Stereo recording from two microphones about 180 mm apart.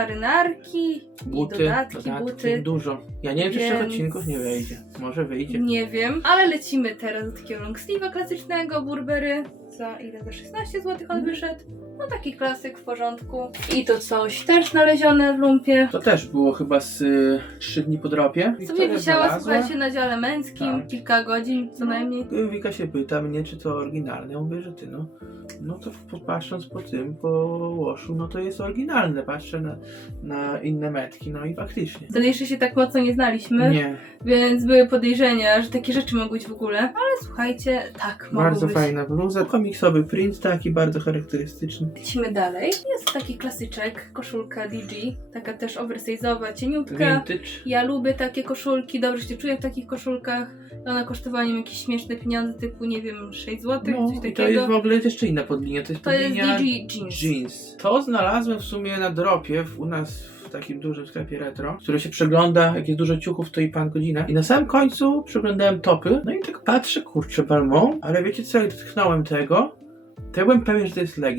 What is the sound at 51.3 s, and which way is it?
Speech, 10° right (ahead or behind).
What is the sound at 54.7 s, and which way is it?
Speech, 10° left (ahead or behind).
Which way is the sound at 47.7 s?
5° right (ahead or behind).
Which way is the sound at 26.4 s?
10° left (ahead or behind).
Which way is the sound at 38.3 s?
10° left (ahead or behind).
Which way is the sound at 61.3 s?
15° left (ahead or behind).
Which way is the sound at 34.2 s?
10° right (ahead or behind).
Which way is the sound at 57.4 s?
5° left (ahead or behind).